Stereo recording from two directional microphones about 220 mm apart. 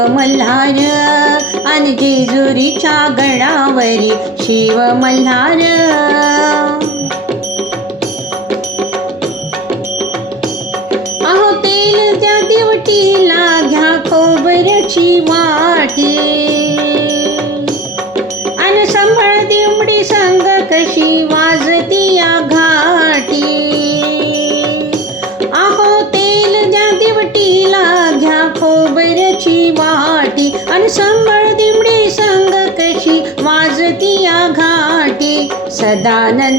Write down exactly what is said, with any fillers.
मल्हार आणि जेजुरीच्या गडावरी शिव मल्हार. अहो तेल त्या दिवटीला घ्या खोबऱ्याची वाटी आणि संभाळ दिवडी संग कशी वाजती या घाटी. अहो तेल द्या दिवटीला घ्या खोबऱ्याची वाटी आणि संभाळ दिवडी संग कशी वाजती या घाटी. सदानंद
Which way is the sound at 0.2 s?
15° right (ahead or behind).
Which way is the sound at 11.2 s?
20° right (ahead or behind).